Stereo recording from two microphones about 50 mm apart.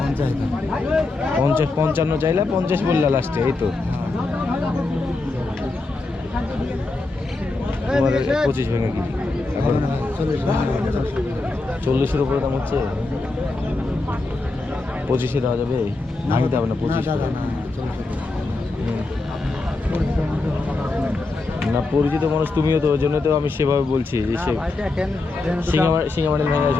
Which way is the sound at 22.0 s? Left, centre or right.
Right.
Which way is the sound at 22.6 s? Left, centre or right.
Right.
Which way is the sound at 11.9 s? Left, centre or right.
Right.